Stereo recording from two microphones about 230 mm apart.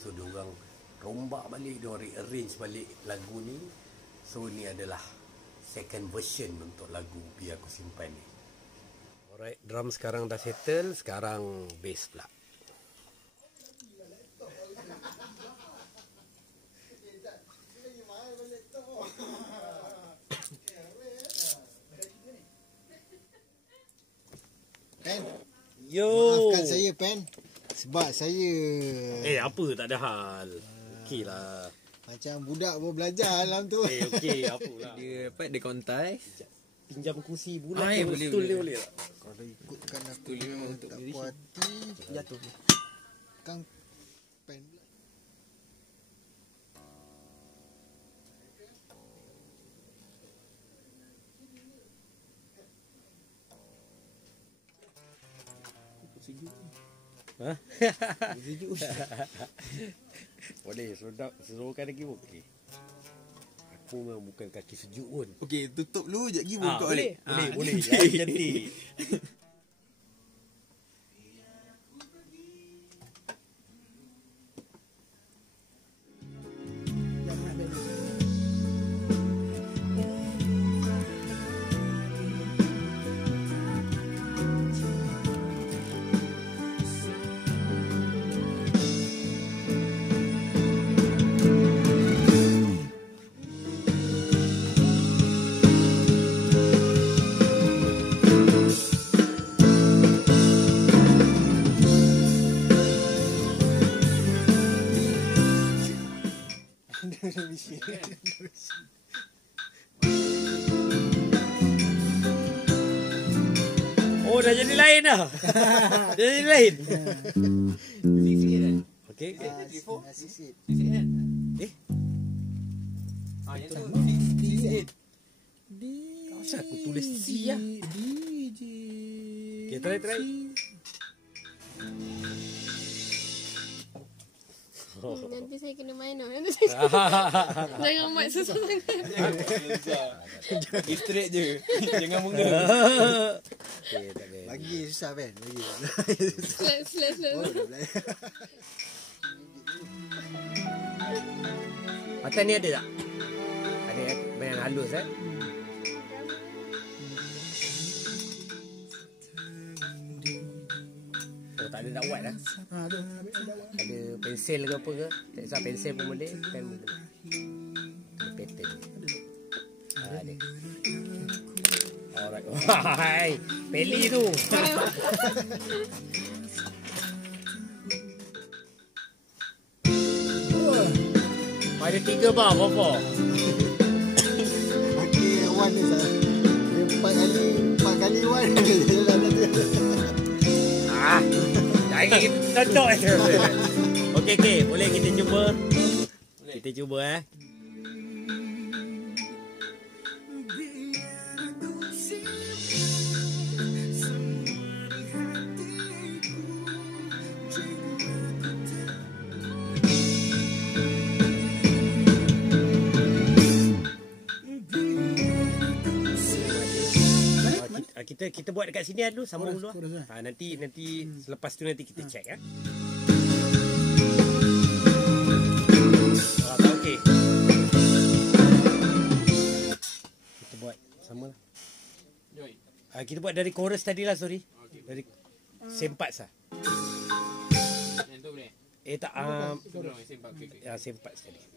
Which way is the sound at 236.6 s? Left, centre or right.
Right.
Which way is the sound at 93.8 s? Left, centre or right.
Right.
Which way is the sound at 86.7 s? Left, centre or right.
Right.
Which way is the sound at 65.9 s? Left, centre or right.
Right.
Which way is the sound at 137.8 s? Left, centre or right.
Left.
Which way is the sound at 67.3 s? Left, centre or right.
Right.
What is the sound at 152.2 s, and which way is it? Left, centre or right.
Speech, centre.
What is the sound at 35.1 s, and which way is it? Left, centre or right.
Speech, right.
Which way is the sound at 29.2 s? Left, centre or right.
Centre.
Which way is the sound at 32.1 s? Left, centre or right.
Left.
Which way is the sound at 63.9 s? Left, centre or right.
Centre.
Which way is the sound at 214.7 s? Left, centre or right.
Right.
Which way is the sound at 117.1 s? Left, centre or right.
Left.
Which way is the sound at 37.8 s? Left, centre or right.
Right.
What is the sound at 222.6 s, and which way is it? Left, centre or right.
Music, right.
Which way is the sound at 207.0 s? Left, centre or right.
Right.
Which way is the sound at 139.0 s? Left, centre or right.
Centre.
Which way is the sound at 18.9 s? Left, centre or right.
Left.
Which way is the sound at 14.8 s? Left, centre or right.
Left.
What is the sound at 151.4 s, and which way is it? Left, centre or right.
Music, right.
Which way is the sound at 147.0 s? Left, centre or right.
Left.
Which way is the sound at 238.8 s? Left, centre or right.
Centre.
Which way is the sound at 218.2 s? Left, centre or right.
Centre.